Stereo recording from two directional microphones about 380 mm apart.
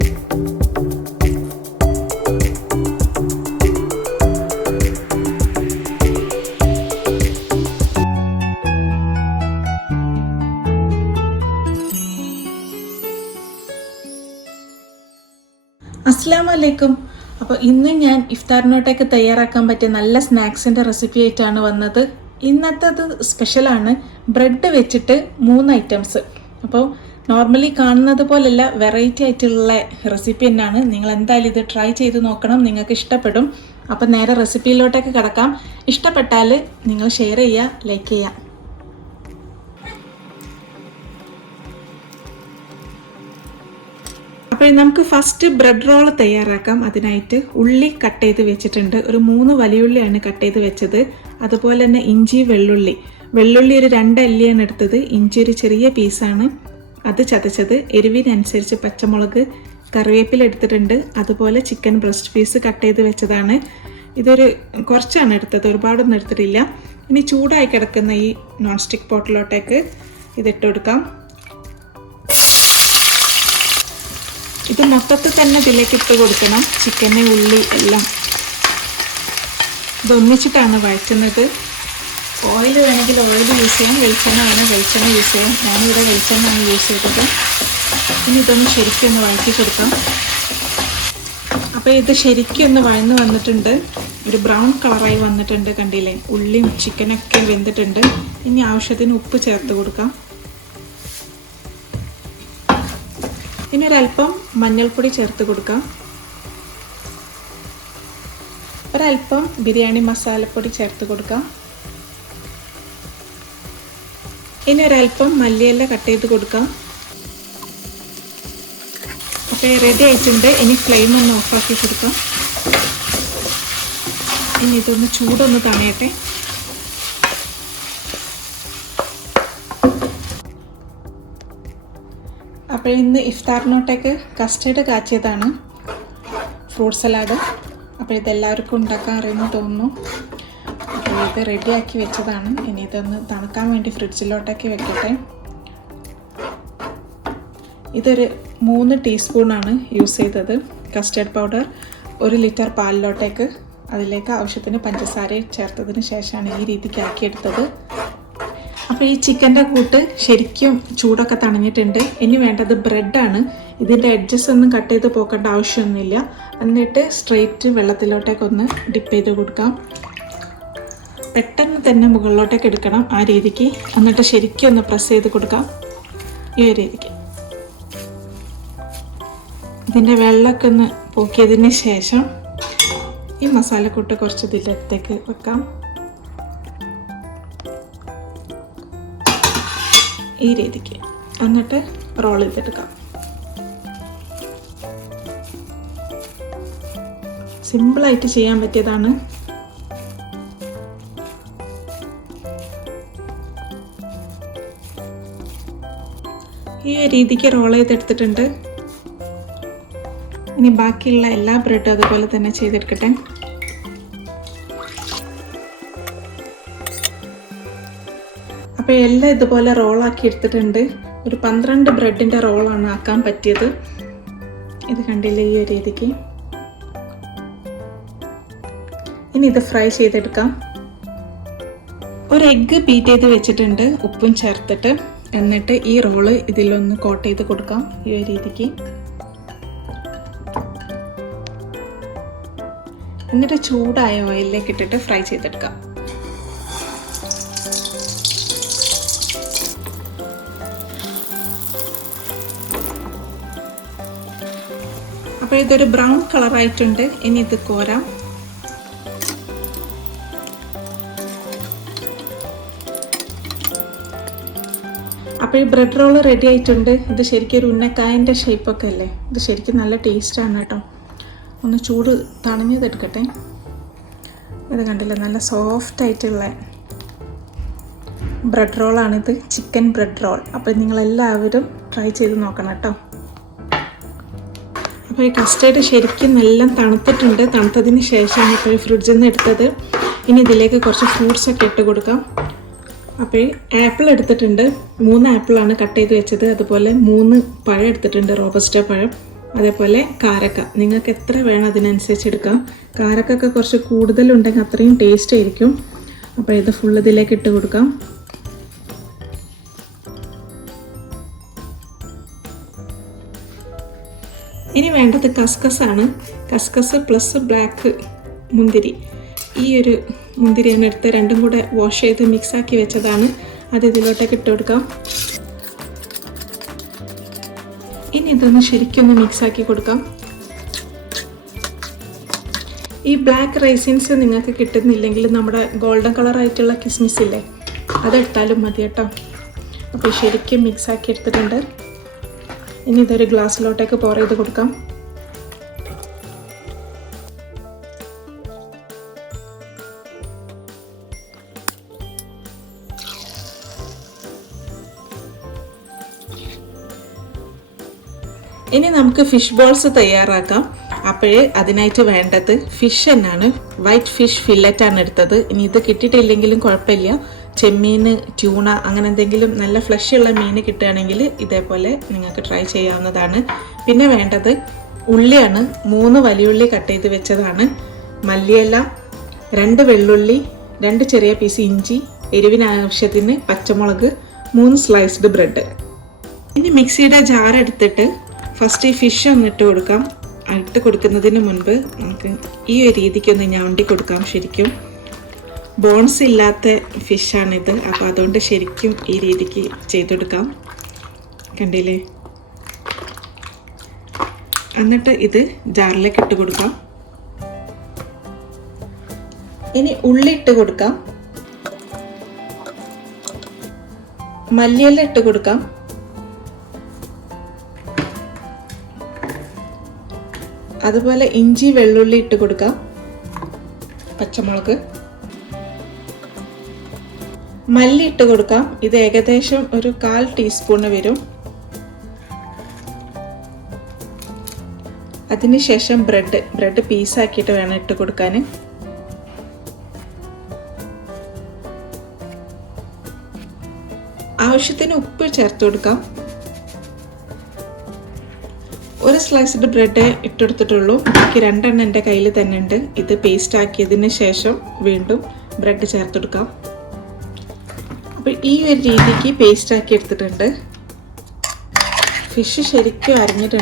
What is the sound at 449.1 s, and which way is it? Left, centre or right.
Speech, centre.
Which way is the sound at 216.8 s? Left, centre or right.
Centre.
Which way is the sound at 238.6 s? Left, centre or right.
Centre.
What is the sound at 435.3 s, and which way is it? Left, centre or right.
Speech, centre.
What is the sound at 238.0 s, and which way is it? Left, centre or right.
Speech, right.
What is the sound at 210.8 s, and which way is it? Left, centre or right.
Chopping, centre.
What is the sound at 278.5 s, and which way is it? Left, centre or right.
A woman's voice, centre.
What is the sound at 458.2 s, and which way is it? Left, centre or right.
Speech, centre.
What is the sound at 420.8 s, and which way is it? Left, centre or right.
Speech, centre.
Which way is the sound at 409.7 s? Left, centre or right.
Centre.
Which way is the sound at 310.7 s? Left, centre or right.
Centre.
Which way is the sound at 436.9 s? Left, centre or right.
Centre.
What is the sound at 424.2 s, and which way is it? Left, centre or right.
A woman's voice, centre.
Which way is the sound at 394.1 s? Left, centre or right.
Centre.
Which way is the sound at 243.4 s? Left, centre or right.
Centre.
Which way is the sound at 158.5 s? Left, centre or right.
Centre.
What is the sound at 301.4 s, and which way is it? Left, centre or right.
Speech, centre.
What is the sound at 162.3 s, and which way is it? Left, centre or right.
A woman's voice, centre.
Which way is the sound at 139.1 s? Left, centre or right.
Centre.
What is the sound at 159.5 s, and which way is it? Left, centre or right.
Speech, centre.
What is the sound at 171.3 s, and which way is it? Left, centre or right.
A woman's voice, centre.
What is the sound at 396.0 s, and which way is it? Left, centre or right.
Speech, centre.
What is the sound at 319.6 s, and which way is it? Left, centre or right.
Speech, centre.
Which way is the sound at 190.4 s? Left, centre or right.
Centre.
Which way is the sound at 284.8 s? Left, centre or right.
Centre.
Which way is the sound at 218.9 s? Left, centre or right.
Centre.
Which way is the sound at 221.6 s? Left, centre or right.
Centre.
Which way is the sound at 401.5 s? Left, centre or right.
Centre.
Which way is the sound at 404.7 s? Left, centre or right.
Centre.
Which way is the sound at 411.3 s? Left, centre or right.
Centre.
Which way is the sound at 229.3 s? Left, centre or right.
Centre.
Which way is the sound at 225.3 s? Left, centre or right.
Centre.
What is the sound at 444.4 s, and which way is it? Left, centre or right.
Speech, centre.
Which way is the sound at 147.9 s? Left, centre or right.
Centre.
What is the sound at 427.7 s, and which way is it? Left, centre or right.
Speech, centre.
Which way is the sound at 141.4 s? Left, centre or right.
Centre.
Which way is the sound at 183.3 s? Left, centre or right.
Centre.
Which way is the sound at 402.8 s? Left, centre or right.
Centre.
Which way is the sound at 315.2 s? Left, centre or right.
Centre.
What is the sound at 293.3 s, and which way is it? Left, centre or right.
A woman's voice, centre.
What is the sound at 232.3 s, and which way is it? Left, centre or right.
Speech, centre.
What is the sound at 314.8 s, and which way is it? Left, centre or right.
Music, centre.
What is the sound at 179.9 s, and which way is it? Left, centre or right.
A woman's voice, centre.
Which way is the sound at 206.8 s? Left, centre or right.
Centre.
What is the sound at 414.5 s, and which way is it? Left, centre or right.
Speech, centre.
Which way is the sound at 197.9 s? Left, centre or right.
Centre.